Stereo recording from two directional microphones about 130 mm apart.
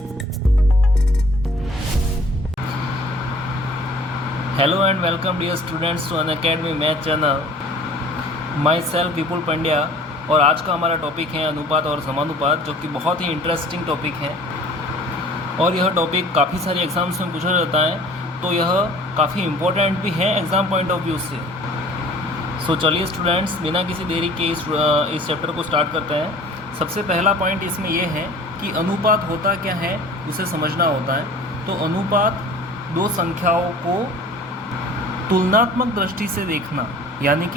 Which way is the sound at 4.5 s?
50° right (ahead or behind).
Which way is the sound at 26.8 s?
65° right (ahead or behind).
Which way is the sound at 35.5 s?
90° right.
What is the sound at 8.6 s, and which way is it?
Speech, 50° right (ahead or behind).